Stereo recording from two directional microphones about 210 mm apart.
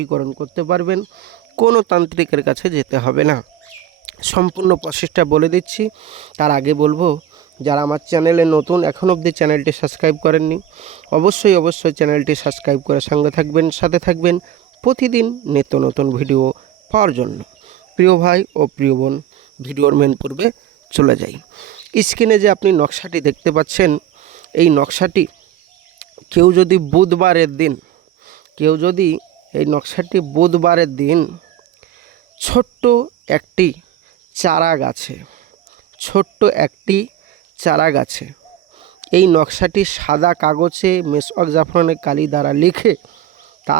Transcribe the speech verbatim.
করণ করতে পারবেন, কোনো তান্ত্রিকের কাছে যেতে হবে না। সম্পূর্ণ প্রসেসটা বলে দিচ্ছি। তার আগে বলবো, যারা আমার চ্যানেলে নতুন, এখন অবধি চ্যানেলটি সাবস্ক্রাইব করেননি, অবশ্যই অবশ্যই চ্যানেলটি সাবস্ক্রাইব করে সঙ্গে থাকবেন, সাথে থাকবেন প্রতিদিন নিত্য নতুন ভিডিও পাওয়ার জন্য। প্রিয় ভাই ও প্রিয় বোন, ভিডিওর মেন পূর্বে চলে যাই। স্ক্রিনে যে আপনি নকশাটি দেখতে পাচ্ছেন, এই নকশাটি কেউ যদি বুধবারের দিন কেউ যদি এই নকশাটি বুধবারের দিন ছোট্ট একটি চারা গাছে ছোট্ট একটি চারা গাছে এই নকশাটি সাদা কাগজে মেসওয়াক জাফরানের কালি দ্বারা লিখে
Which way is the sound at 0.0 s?
60° right (ahead or behind).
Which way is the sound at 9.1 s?
30° right (ahead or behind).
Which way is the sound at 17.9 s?
55° right (ahead or behind).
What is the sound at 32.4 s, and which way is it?
Speech, 40° right (ahead or behind).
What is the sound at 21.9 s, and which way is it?
Speech, 40° right (ahead or behind).